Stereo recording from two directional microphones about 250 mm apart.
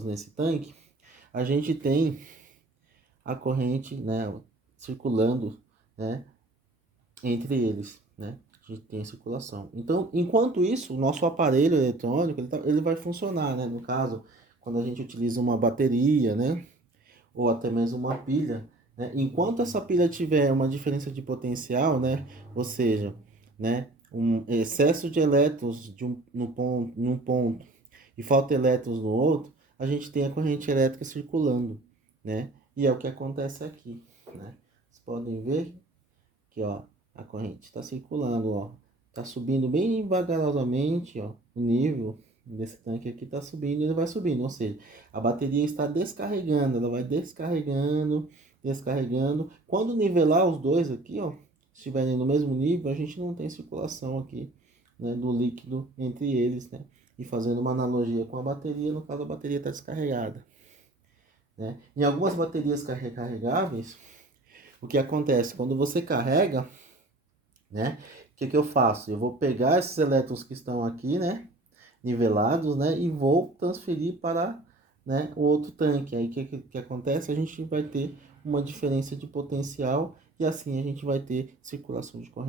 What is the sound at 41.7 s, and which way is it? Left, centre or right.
Speech, right.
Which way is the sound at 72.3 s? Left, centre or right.
Right.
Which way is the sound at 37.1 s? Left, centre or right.
Right.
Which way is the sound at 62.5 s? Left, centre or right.
Right.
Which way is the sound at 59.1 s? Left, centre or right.
Right.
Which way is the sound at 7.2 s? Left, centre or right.
Right.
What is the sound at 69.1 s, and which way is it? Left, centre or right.
Speech, right.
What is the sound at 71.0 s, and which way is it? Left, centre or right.
Speech, right.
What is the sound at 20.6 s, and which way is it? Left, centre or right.
Speech, right.